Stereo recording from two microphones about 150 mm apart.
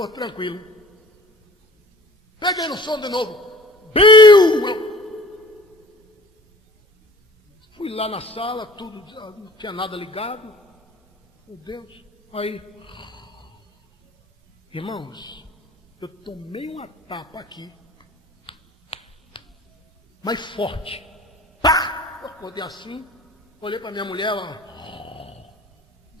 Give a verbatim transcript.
Pô, tranquilo. Peguei no som de novo. Biu! Fui lá na sala, tudo, não tinha nada ligado. Meu Deus. Aí, irmãos, eu tomei uma tapa aqui, mas forte. Pá! Eu acordei assim, olhei para minha mulher, ela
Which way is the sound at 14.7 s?
30° left (ahead or behind).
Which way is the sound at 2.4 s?
30° left (ahead or behind).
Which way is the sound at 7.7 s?
40° left (ahead or behind).